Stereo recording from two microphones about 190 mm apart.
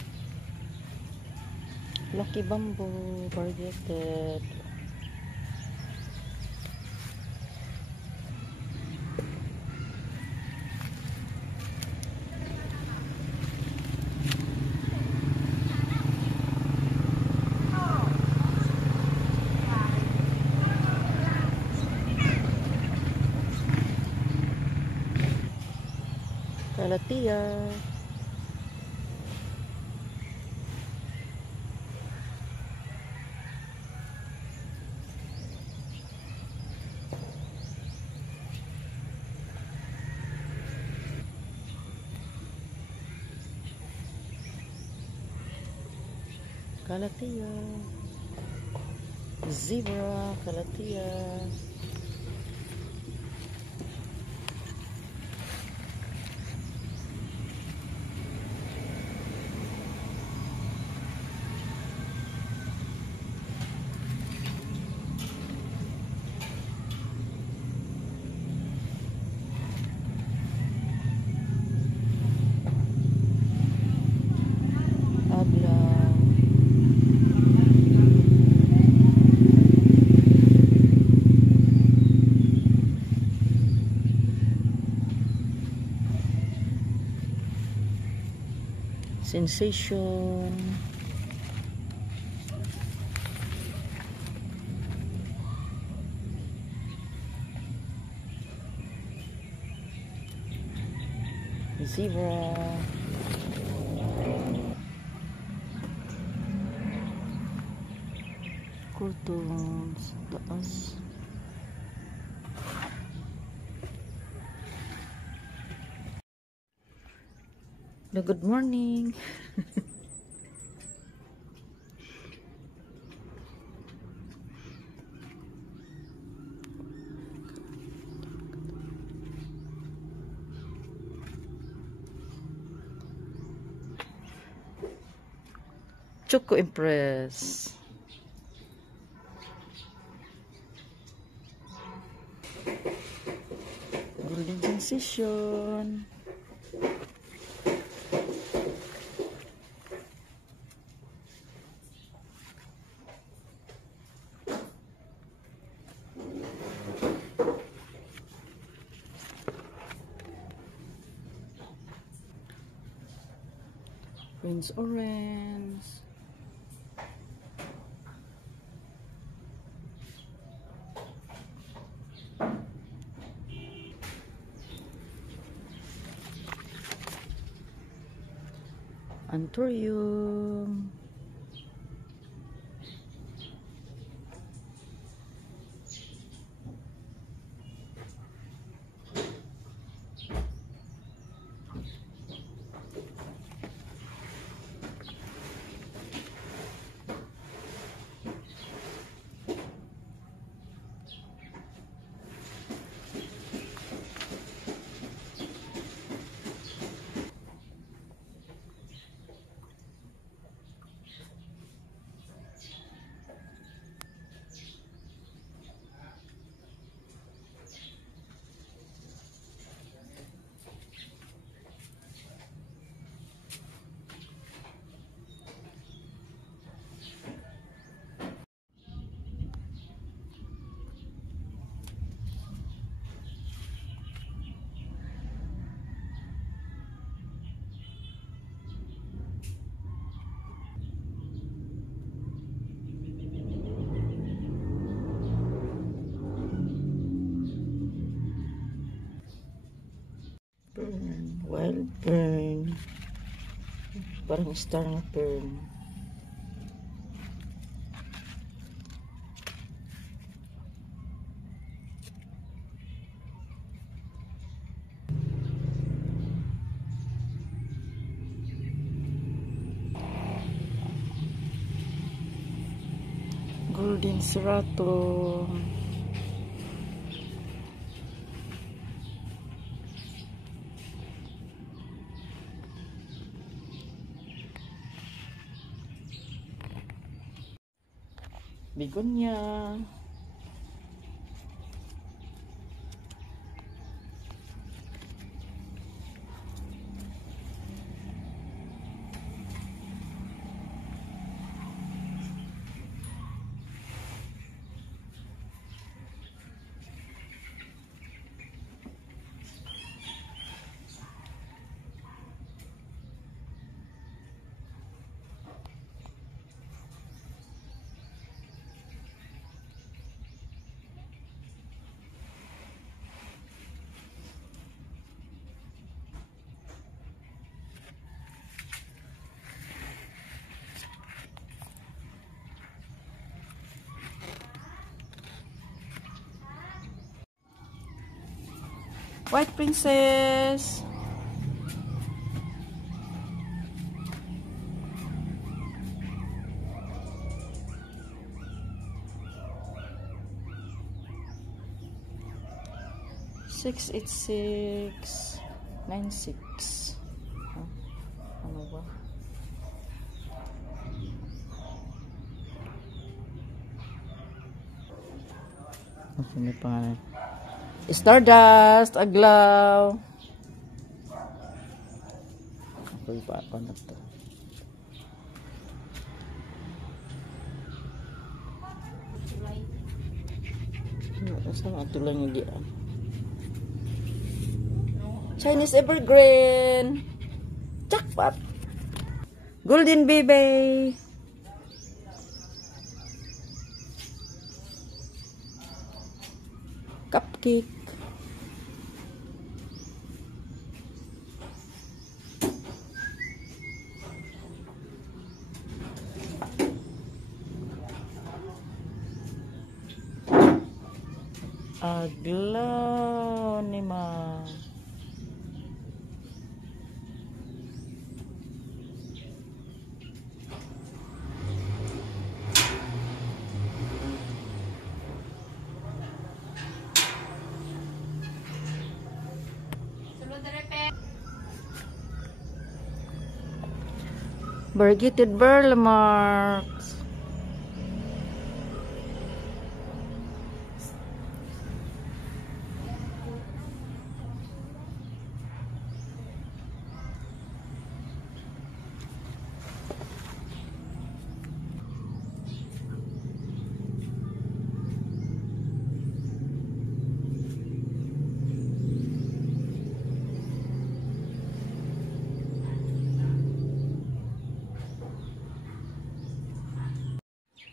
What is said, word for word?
Lucky bamboo, variegated. Calathea. Calathea. Zebra, Calathea. Sensation. Zebra. Curtains. Taas. Good morning. Choco Impress. Golden Sensation. Prince Orange. Anthurium. Fern, wild fern. Parang star na fern. Golden Serratum. Begonia. White Princess. Six eight six nine six. Huh? Ano ba? Ano may pangalan? Stardust, aglaw. Ako'y pa ako na to. Saan ito lang yung diyan? Chinese evergreen. Jackpot. Golden baby. Cupcake. Aglaw ni ma. Variegated burl marks.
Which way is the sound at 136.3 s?
5° right (ahead or behind).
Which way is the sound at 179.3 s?
5° left (ahead or behind).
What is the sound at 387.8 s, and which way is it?
Dog, 15° left (ahead or behind).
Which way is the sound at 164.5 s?
45° left (ahead or behind).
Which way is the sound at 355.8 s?
10° left (ahead or behind).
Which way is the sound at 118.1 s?
5° left (ahead or behind).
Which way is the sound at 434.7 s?
Centre (ahead or behind).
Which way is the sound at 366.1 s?
10° left (ahead or behind).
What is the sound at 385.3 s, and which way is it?
A woman's voice, 20° left (ahead or behind).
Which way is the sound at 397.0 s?
25° left (ahead or behind).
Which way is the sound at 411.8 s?
10° left (ahead or behind).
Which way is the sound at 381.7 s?
25° left (ahead or behind).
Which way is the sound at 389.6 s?
10° left (ahead or behind).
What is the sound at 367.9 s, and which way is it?
Speech, 25° left (ahead or behind).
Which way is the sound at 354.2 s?
5° left (ahead or behind).